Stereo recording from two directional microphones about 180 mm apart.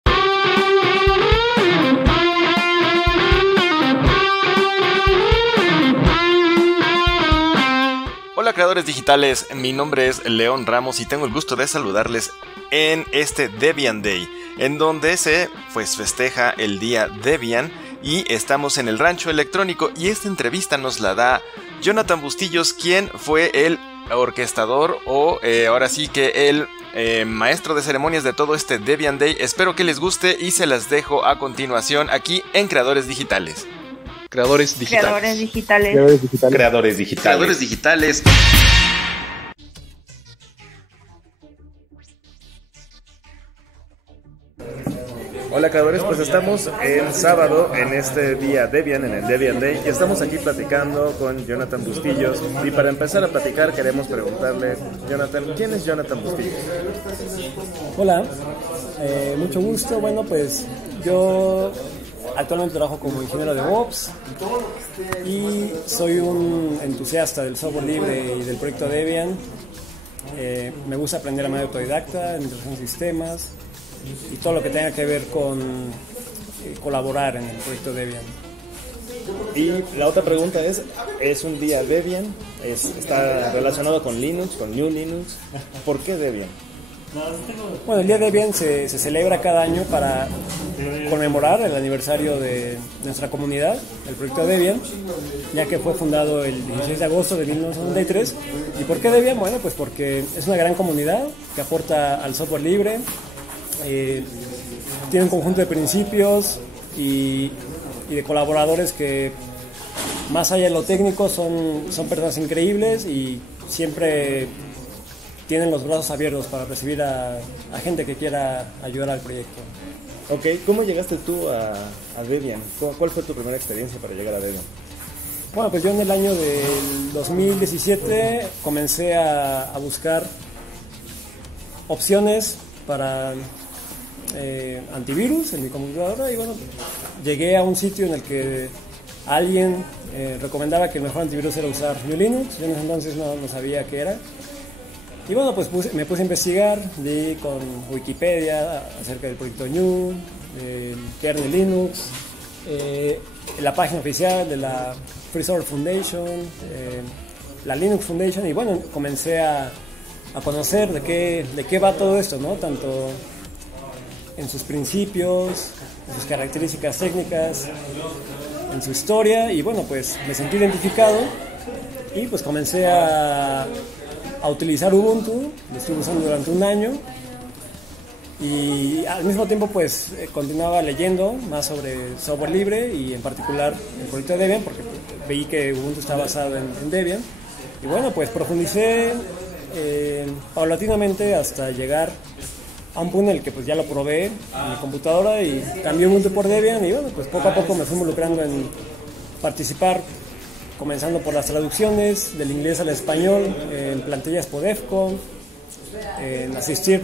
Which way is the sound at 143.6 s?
15° left (ahead or behind).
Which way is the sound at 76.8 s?
15° left (ahead or behind).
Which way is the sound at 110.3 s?
15° left (ahead or behind).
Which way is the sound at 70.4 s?
15° left (ahead or behind).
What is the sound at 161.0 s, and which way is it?
Speech, 15° left (ahead or behind).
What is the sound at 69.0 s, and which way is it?
Speech, 15° left (ahead or behind).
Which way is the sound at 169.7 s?
Centre (ahead or behind).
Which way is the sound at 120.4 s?
35° right (ahead or behind).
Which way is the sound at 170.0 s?
15° left (ahead or behind).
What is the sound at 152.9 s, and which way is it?
Speech, 30° left (ahead or behind).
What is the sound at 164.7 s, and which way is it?
Speech, 15° left (ahead or behind).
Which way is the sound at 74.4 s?
15° left (ahead or behind).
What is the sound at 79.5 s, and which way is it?
A man's voice, 35° right (ahead or behind).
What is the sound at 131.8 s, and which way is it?
Speech, 15° left (ahead or behind).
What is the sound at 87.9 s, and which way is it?
Speech, 15° left (ahead or behind).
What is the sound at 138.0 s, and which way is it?
Speech, 15° left (ahead or behind).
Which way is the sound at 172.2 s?
20° left (ahead or behind).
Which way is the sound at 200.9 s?
15° left (ahead or behind).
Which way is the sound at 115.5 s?
20° left (ahead or behind).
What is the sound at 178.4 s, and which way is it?
Speech, 20° left (ahead or behind).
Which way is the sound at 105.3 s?
15° left (ahead or behind).